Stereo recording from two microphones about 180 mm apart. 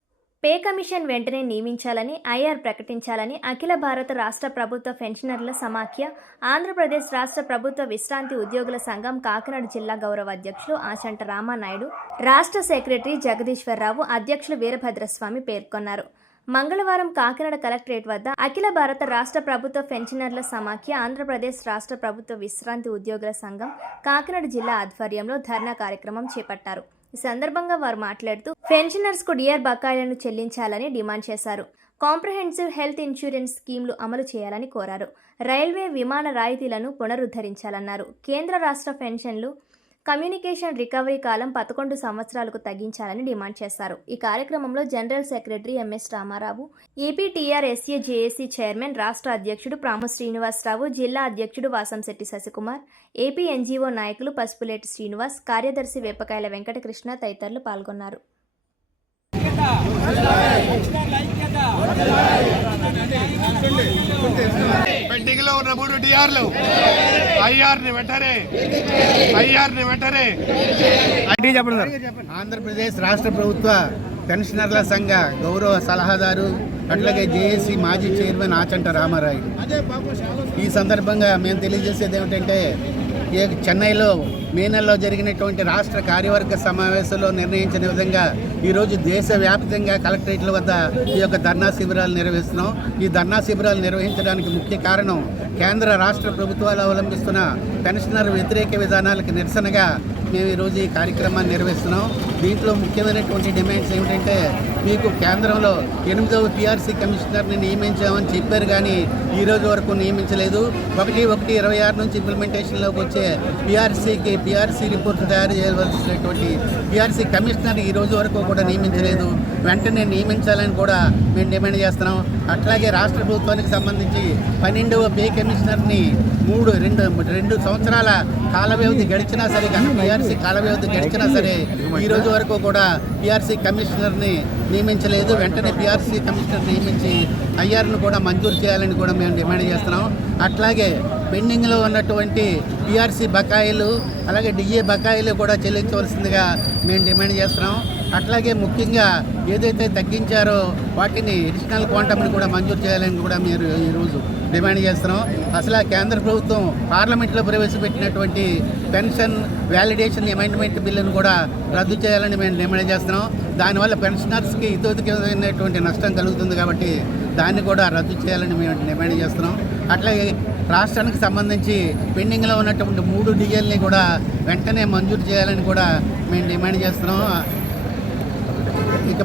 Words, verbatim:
Pay commission వెంటనే నియమించాలని IR ప్రకటించాలని అఖిల భారత రాష్ట్ర ప్రభుత్వ పెన్షనర్ల సమాఖ్య, ఆంధ్రప్రదేశ్ రాష్ట్ర ప్రభుత్వ విశ్రాంతి ఉద్యోగుల సంఘం కాకినాడ జిల్లా గౌరవ అధ్యక్షులు ఆచంట రామానాయుడు, రాష్ట్ర సెక్రటరీ జగదీశ్వరరావు, అధ్యక్షులు వీరభద్రస్వామి పేర్కొన్నారు. మంగళవారం కాకినాడ కలెక్టరేట్ వద్ద అఖిల భారత రాష్ట్ర ప్రభుత్వ పెన్షనర్ల సమాఖ్య, ఆంధ్రప్రదేశ్ రాష్ట్ర ప్రభుత్వ విశ్రాంతి ఉద్యోగుల సంఘం కాకినాడ జిల్లా ఆధ్వర్యంలో ధర్నా కార్యక్రమం చేపట్టారు. ఈ సందర్భంగా వారు మాట్లాడుతూ పెన్షనర్స్ కు డిఆర్ బకాయిలను చెల్లించాలని డిమాండ్ చేశారు. కాంప్రహెన్సివ్ హెల్త్ ఇన్సూరెన్స్ స్కీమ్లు అమలు చేయాలని కోరారు. రైల్వే, విమాన రాయితీలను పునరుద్ధరించాలన్నారు. కేంద్ర రాష్ట్ర పెన్షన్లు కమ్యూనికేషన్ రికవరీ కాలం పదకొండు సంవత్సరాలకు తగ్గించాలని డిమాండ్ చేశారు. ఈ కార్యక్రమంలో general secretary MS Ramarao, ఏపీటీఆర్ఎస్ఏ JAC chairman, రాష్ట్ర అధ్యక్షుడు ప్రాము శ్రీనివాసరావు, జిల్లా అధ్యక్షుడు వాసంశెట్టి శశికుమార్, ఏపీ ఎన్జీఓ నాయకులు పసుపులేటి శ్రీనివాస్, కార్యదర్శి వేపకాయల వెంకటకృష్ణ తదితరులు పాల్గొన్నారు. పెండింగ్ లో ఉన్న మూడు డిఆర్లు ఐఆర్ ని వెంటనే ఐఆర్ ని వెంటనే ఆంధ్రప్రదేశ్ రాష్ట్ర ప్రభుత్వ పెన్షనర్ల సంఘ గౌరవ సలహాదారు, అట్లాగే జేఏసీ మాజీ చైర్మన్ ఆచంట రామారాయుడు. ఈ సందర్భంగా మేము తెలియజేసేది ఏమిటంటే, చెన్నైలో మే నెలలో జరిగినటువంటి రాష్ట్ర కార్యవర్గ సమావేశంలో నిర్ణయించిన విధంగా ఈరోజు దేశవ్యాప్తంగా కలెక్టరేట్ల వద్ద ఈ యొక్క ధర్నా శిబిరాలు నిర్వహిస్తున్నాం. ఈ ధర్నా శిబిరాలు నిర్వహించడానికి ముఖ్య కారణం కేంద్ర రాష్ట్ర ప్రభుత్వాలు అవలంబిస్తున్న పెన్షనర్ వ్యతిరేక విధానాలకు నిరసనగా మేము ఈరోజు ఈ కార్యక్రమాన్ని నిర్వహిస్తున్నాం. దీంట్లో ముఖ్యమైనటువంటి డిమాండ్స్ ఏమిటంటే, మీకు కేంద్రంలో ఎనిమిదవ పిఆర్సీ కమిషనర్ని నియమించామని చెప్పారు, కానీ ఈరోజు వరకు నియమించలేదు. ఒకటి ఒకటి ఇరవై ఆరు నుంచి ఇంప్లిమెంటేషన్లోకి వచ్చే పిఆర్సీకి పిఆర్సీ రిపోర్ట్ తయారు చేయవలసినటువంటి పిఆర్సీ కమిషనర్ ఈ రోజు వరకు కూడా నియమించలేదు. వెంటనే నియమించాలని కూడా మేము డిమాండ్ చేస్తున్నాం. అట్లాగే రాష్ట్ర ప్రభుత్వానికి సంబంధించి పన్నెండవ పే కమిషనర్ని మూడు రెండు రెండు సంవత్సరాల కాల వ్యవధి గడిచినా సరే, కానీ పిఆర్సీ కాల వ్యవధి గడిచినా సరే ఈ రోజు వరకు కూడా పిఆర్సీ కమిషనర్ని నియమించలేదు. వెంటనే పిఆర్సీ కమిషనర్ నియమించి ఐఆర్ను కూడా మంజూరు చేయాలని కూడా మేము డిమాండ్ చేస్తున్నాం. అట్లాగే పెండింగ్లో ఉన్నటువంటి పిఆర్సీ బకాయిలు, అలాగే డిఏ బకాయిలు కూడా చెల్లించవలసిందిగా మేము డిమాండ్ చేస్తున్నాం. అట్లాగే ముఖ్యంగా ఏదైతే తగ్గించారో వాటిని అడిషనల్ క్వాంటమ్ని కూడా మంజూరు చేయాలని కూడా మీరు ఈరోజు డిమాండ్ చేస్తున్నాం. అసలు కేంద్ర ప్రభుత్వం పార్లమెంట్లో ప్రవేశపెట్టినటువంటి పెన్షన్ వ్యాలిడేషన్ అమెండ్మెంట్ బిల్లును కూడా రద్దు చేయాలని మేము డిమాండ్ చేస్తున్నాం. దానివల్ల పెన్షనర్స్కి ఇతోదికమైనటువంటి నష్టం కలుగుతుంది కాబట్టి దాన్ని కూడా రద్దు చేయాలని మేము డిమాండ్ చేస్తున్నాం. అట్లాగే రాష్ట్రానికి సంబంధించి పెండింగ్లో ఉన్నటువంటి మూడు డిఎల్ని కూడా వెంటనే మంజూరు చేయాలని కూడా మేము డిమాండ్ చేస్తున్నాం.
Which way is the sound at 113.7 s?
Centre (ahead or behind).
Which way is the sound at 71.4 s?
15° left (ahead or behind).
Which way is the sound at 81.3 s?
30° left (ahead or behind).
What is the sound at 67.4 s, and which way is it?
Speech, 20° right (ahead or behind).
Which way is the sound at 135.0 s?
Centre (ahead or behind).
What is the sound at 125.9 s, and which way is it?
Speech, centre (ahead or behind).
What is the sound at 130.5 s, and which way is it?
Speech, centre (ahead or behind).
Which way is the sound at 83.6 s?
5° left (ahead or behind).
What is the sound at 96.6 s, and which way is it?
Speech, 5° left (ahead or behind).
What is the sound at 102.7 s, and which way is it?
Speech, centre (ahead or behind).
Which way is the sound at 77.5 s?
30° left (ahead or behind).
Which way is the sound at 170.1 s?
5° left (ahead or behind).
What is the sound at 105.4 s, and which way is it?
Speech, centre (ahead or behind).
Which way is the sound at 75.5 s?
5° left (ahead or behind).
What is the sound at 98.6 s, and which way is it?
Speech, 5° left (ahead or behind).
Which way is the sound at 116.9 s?
Centre (ahead or behind).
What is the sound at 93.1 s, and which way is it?
Speech, centre (ahead or behind).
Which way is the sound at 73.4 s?
5° left (ahead or behind).